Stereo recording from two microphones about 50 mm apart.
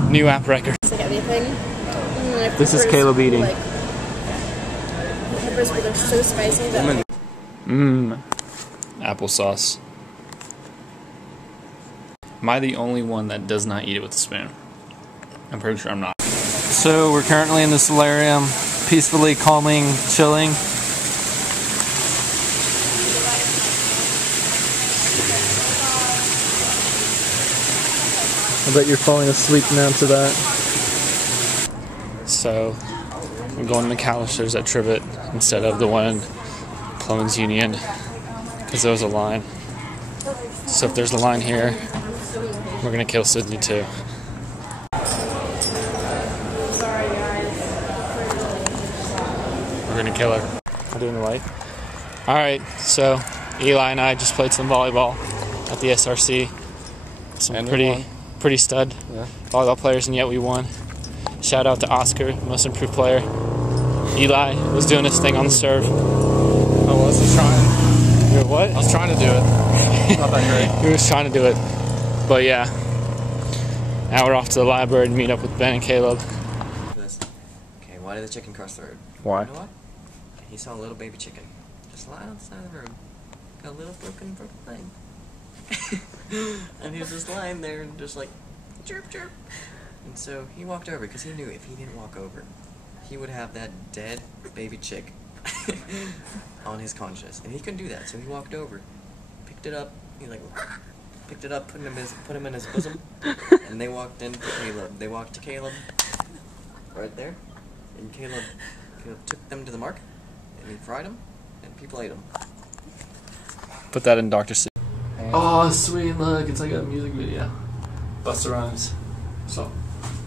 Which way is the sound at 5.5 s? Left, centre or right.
Right.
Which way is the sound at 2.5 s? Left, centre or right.
Left.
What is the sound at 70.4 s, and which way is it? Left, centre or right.
Speech, centre.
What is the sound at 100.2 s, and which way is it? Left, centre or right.
Fowl, centre.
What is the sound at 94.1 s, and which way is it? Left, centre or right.
Speech, centre.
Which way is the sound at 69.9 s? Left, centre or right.
Centre.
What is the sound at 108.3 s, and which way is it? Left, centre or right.
Speech, left.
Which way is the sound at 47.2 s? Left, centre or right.
Left.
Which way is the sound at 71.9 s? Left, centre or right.
Centre.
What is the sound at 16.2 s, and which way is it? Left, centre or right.
Speech, centre.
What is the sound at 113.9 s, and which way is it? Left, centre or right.
Speech, centre.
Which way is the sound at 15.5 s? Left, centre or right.
Centre.